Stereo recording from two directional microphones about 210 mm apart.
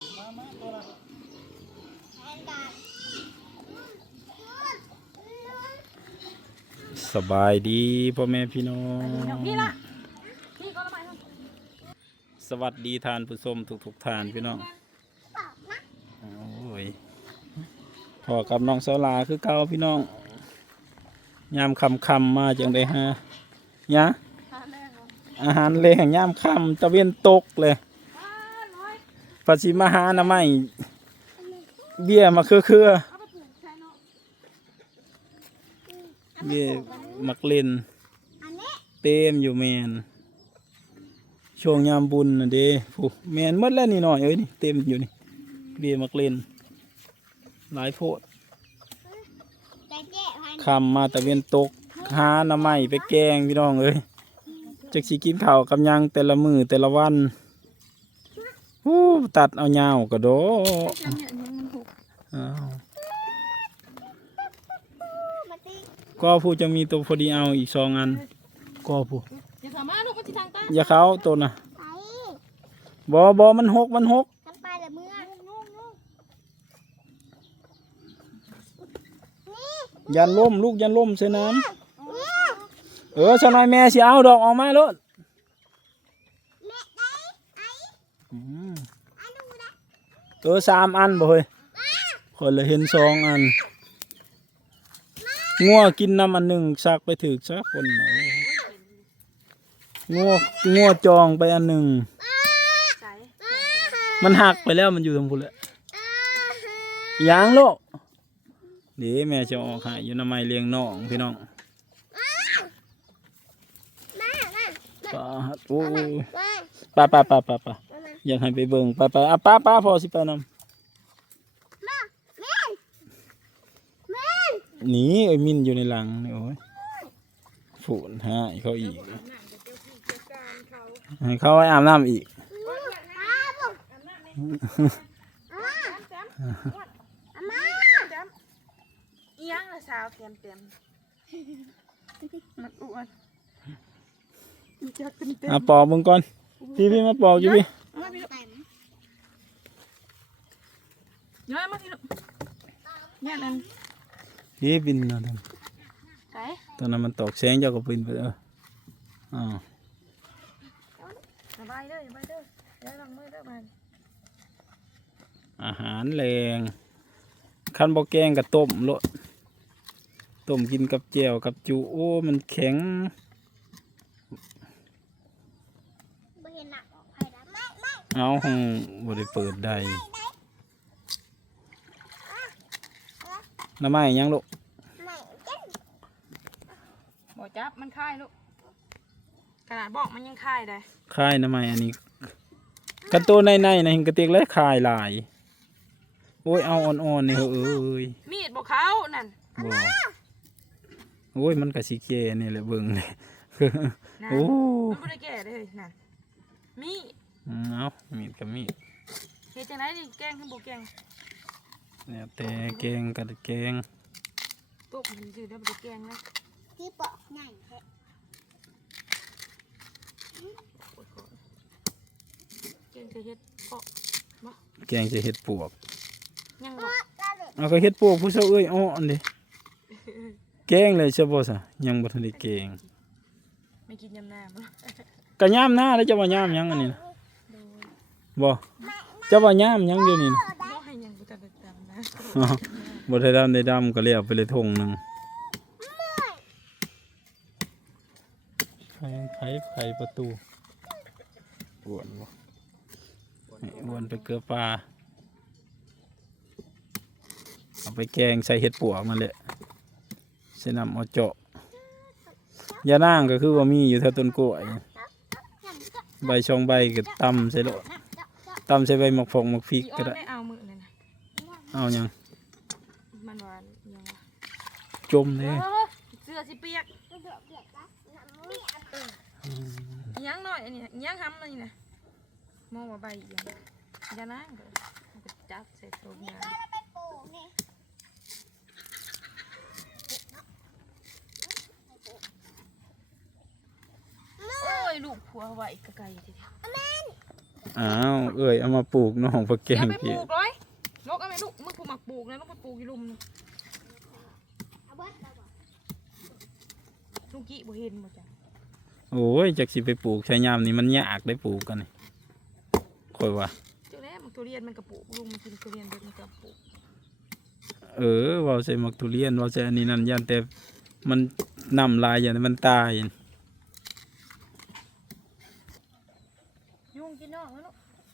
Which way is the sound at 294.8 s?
Centre (ahead or behind).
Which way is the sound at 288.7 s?
50° left (ahead or behind).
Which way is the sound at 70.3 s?
30° left (ahead or behind).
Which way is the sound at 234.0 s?
Centre (ahead or behind).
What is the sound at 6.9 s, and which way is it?
Speech, centre (ahead or behind).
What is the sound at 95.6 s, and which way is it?
Speech, 5° right (ahead or behind).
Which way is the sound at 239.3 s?
25° right (ahead or behind).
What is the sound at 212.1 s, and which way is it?
Speech, 5° right (ahead or behind).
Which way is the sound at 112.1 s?
50° left (ahead or behind).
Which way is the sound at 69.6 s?
35° left (ahead or behind).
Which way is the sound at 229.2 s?
Centre (ahead or behind).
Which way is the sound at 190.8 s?
10° right (ahead or behind).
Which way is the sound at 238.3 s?
15° right (ahead or behind).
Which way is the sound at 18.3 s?
20° right (ahead or behind).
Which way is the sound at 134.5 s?
15° right (ahead or behind).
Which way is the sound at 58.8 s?
15° right (ahead or behind).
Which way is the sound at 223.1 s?
5° left (ahead or behind).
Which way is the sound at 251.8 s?
15° right (ahead or behind).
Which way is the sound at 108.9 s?
15° right (ahead or behind).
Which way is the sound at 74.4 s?
40° right (ahead or behind).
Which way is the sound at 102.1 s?
50° left (ahead or behind).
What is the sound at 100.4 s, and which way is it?
Speech, 55° left (ahead or behind).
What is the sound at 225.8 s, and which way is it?
Crumpling, centre (ahead or behind).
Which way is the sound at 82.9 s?
20° right (ahead or behind).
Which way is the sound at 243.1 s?
10° right (ahead or behind).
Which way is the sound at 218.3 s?
Centre (ahead or behind).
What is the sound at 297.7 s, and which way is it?
Speech, 10° right (ahead or behind).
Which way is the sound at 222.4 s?
Centre (ahead or behind).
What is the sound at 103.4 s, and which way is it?
Baby cry, 55° left (ahead or behind).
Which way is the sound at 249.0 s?
25° right (ahead or behind).